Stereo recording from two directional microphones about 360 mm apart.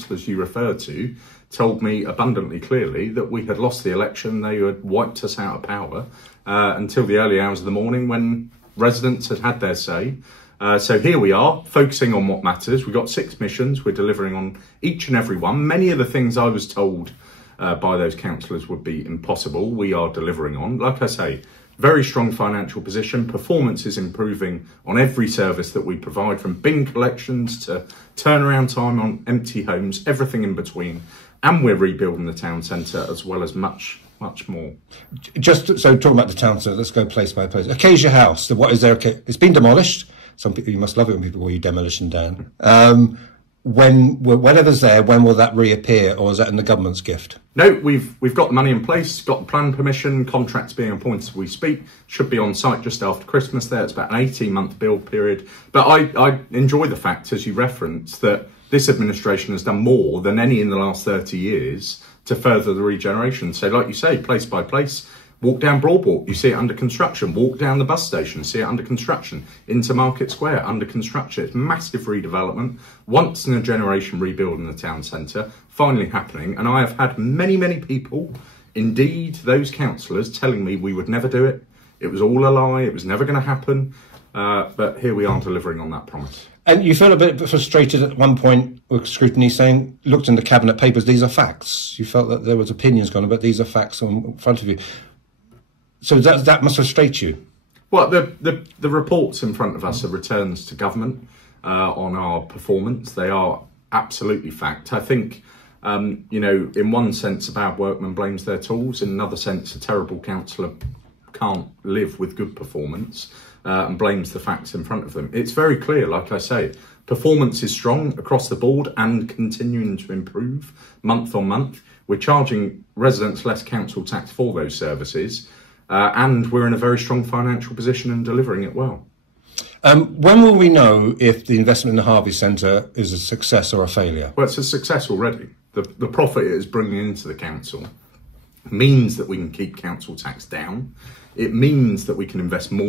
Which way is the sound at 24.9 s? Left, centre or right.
Centre.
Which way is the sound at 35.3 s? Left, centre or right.
Centre.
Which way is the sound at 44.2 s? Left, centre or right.
Centre.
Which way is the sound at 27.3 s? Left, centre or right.
Centre.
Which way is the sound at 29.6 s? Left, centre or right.
Centre.